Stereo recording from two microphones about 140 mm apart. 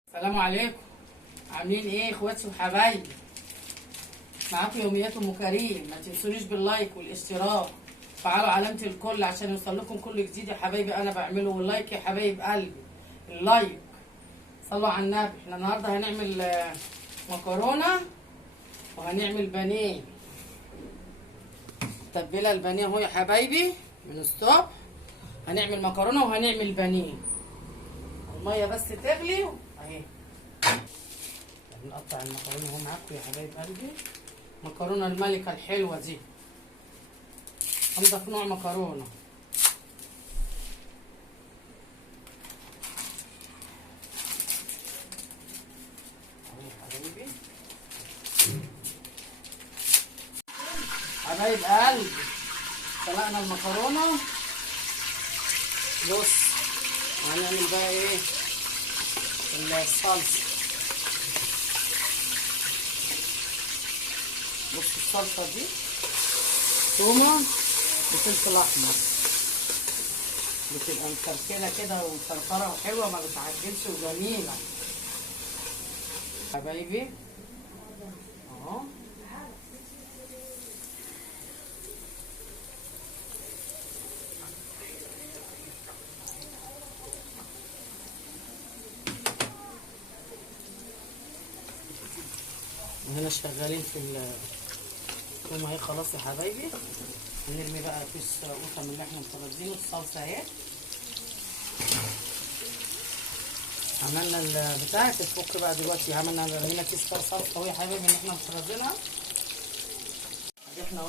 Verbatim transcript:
السلام عليكم، عاملين ايه اخواتي وحبايبي؟ معاكم يوميات ام كريم. ما تنسونيش باللايك والاشتراك، فعلوا علامه الكل عشان يوصل لكم كل جديد يا حبايبي انا بعمله. واللايك يا حبايب قلبي، اللايك. صلوا على النبي. احنا النهارده هنعمل مكرونه وهنعمل بانيه. تتبيله البانيه اهو يا حبايبي من الصبح. هنعمل مكرونه وهنعمل بانيه. الميه بس تغلي اهي. نقطع المكرونه اهو معاكم يا حبايب قلبي. مكرونه الملكه الحلوه دي، انضف نوع مكرونه. اهو يا حبايبي حبايب قلبي. سلقنا المكرونه. بص هنعمل بقى ايه الصلصه. بص الصلصه دي تومه وفلفل احمر، بتبقى مكركله كده ومفرفره وحلوه، ما بتعجنش وجميله حبايبي اهو. هنا شغالين في الثوم اهي. خلاص يا حبايبي هنرمي بقى كيس قوطه من اللي احنا مفردينه. الصلصه اهي. عملنا البتاع تتفك بقى دلوقتي. عملنا هنا كيس صلصه اهو يا حبايبي اللي احنا مفردينها. احنا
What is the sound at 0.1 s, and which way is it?
Speech, 15° left (ahead or behind).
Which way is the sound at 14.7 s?
15° left (ahead or behind).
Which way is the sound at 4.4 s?
20° left (ahead or behind).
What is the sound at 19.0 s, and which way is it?
Speech, 15° left (ahead or behind).